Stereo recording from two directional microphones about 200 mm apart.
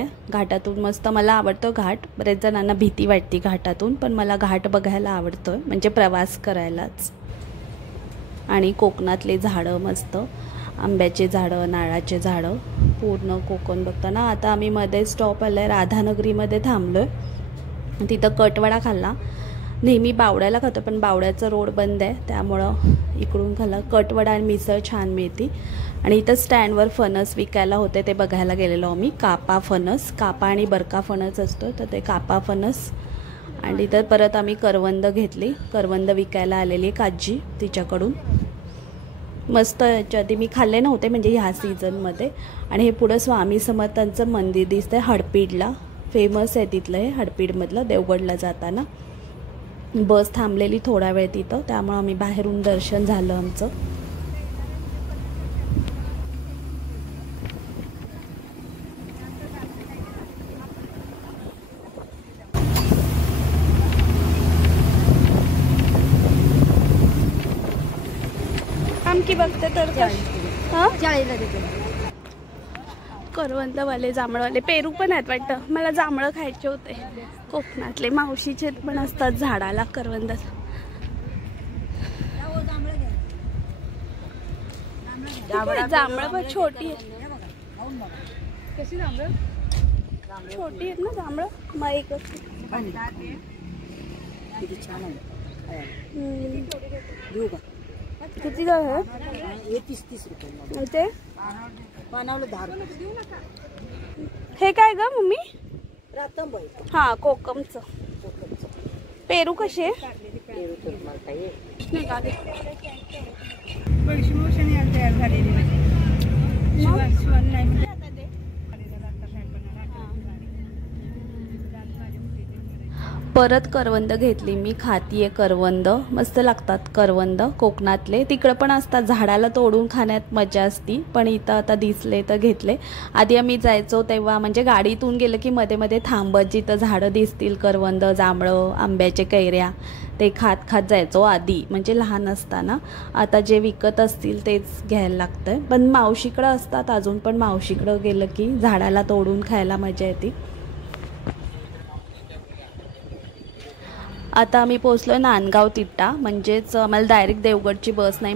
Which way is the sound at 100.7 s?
15° left (ahead or behind).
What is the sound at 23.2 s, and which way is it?
A woman's voice, 40° right (ahead or behind).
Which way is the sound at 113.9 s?
Centre (ahead or behind).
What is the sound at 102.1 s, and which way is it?
Speech, 25° left (ahead or behind).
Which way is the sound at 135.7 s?
40° right (ahead or behind).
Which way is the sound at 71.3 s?
55° left (ahead or behind).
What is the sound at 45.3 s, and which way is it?
A woman's voice, 40° right (ahead or behind).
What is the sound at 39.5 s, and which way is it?
A woman's voice, 40° right (ahead or behind).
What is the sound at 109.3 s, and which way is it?
Speech, 5° right (ahead or behind).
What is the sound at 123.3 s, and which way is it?
A woman's voice, 45° right (ahead or behind).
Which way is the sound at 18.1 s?
40° right (ahead or behind).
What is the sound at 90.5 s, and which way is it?
Speech, 5° left (ahead or behind).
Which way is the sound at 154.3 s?
50° right (ahead or behind).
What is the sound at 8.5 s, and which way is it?
A woman's voice, 45° right (ahead or behind).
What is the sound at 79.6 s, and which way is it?
Speech, 10° right (ahead or behind).